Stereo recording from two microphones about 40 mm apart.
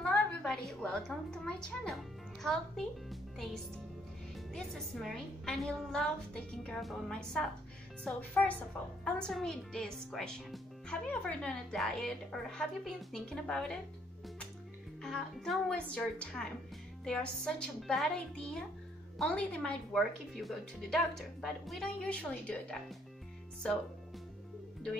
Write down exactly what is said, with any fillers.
Hello everybody, welcome to my channel, Healthy Tasty. This is Mary and I love taking care of myself. So first of all, answer me this question. Have you ever done a diet or have you been thinking about it? Uh, don't waste your time. They are such a bad idea. Only they might work if you go to the doctor, but we don't usually do that. So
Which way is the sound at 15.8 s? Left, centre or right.
Left.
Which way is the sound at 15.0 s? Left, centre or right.
Centre.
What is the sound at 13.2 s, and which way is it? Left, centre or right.
A woman's voice, centre.